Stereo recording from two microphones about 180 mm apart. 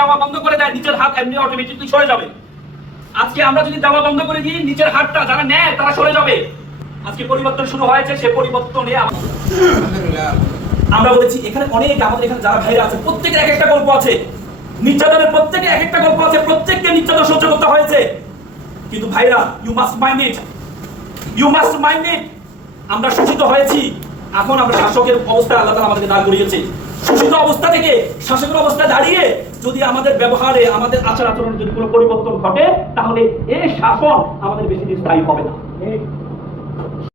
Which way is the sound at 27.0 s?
15° right (ahead or behind).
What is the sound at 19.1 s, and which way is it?
A man's voice, 15° right (ahead or behind).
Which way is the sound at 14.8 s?
15° right (ahead or behind).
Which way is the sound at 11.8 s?
15° right (ahead or behind).